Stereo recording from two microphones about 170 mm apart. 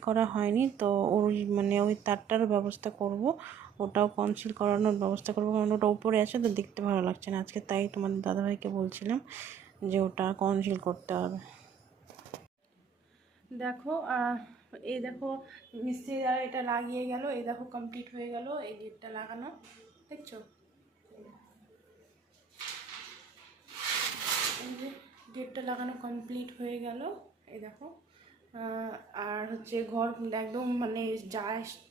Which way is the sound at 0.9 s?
35° right (ahead or behind).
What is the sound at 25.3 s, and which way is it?
A woman's voice, 25° right (ahead or behind).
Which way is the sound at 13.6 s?
5° left (ahead or behind).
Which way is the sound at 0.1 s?
10° right (ahead or behind).